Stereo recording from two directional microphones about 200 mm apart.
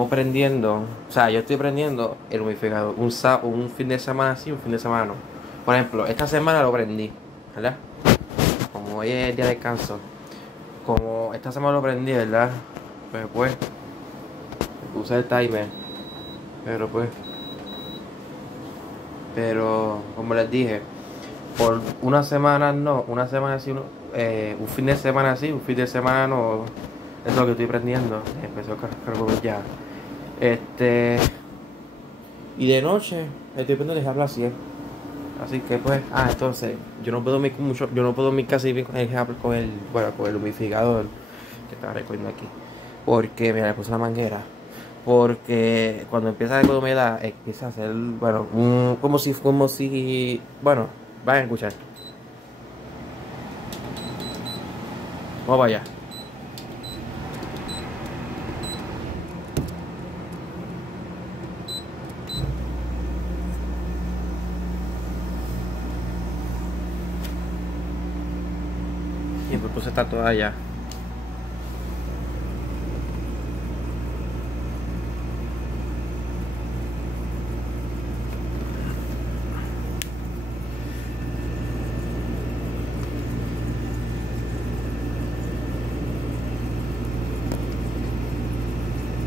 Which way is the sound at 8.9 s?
Centre (ahead or behind).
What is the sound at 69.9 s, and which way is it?
Speech, 10° left (ahead or behind).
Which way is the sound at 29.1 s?
5° right (ahead or behind).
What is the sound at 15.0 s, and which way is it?
Speech, 10° right (ahead or behind).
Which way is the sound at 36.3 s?
5° right (ahead or behind).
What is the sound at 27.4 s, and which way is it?
Speech, 10° right (ahead or behind).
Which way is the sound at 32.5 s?
25° right (ahead or behind).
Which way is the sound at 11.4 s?
Centre (ahead or behind).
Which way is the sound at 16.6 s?
5° right (ahead or behind).